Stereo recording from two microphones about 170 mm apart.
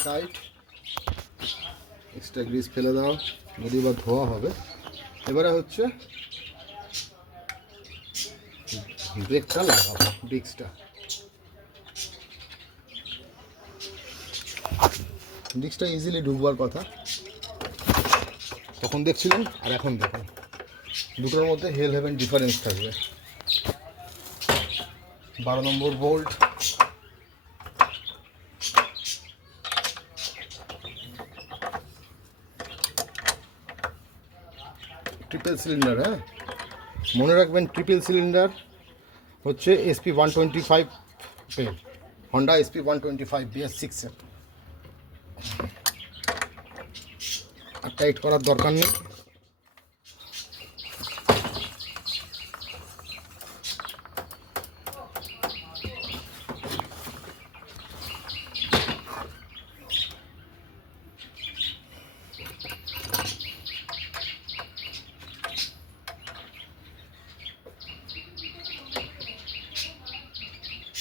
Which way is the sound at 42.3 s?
60° right (ahead or behind).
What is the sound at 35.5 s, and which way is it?
Speech, 65° right (ahead or behind).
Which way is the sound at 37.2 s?
55° right (ahead or behind).